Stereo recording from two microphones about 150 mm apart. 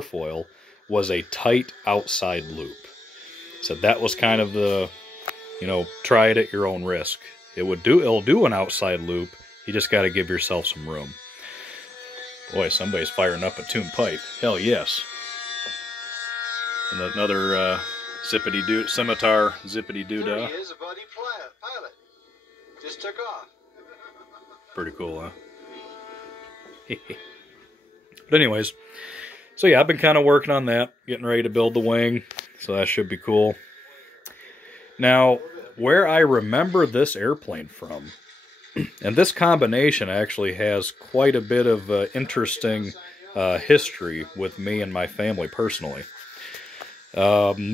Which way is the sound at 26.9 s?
5° right (ahead or behind).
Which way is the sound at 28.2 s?
10° right (ahead or behind).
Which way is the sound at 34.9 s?
10° left (ahead or behind).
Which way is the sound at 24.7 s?
Centre (ahead or behind).